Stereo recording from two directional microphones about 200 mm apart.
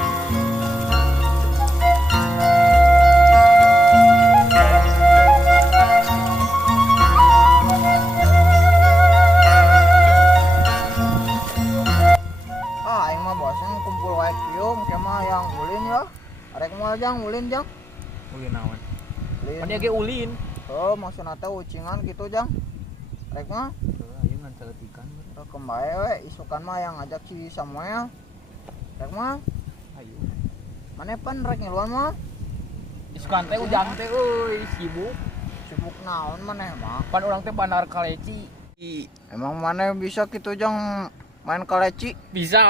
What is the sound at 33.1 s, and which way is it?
Speech, 20° right (ahead or behind).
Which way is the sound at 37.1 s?
20° right (ahead or behind).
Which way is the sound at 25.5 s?
15° left (ahead or behind).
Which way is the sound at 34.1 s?
10° left (ahead or behind).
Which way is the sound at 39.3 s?
5° left (ahead or behind).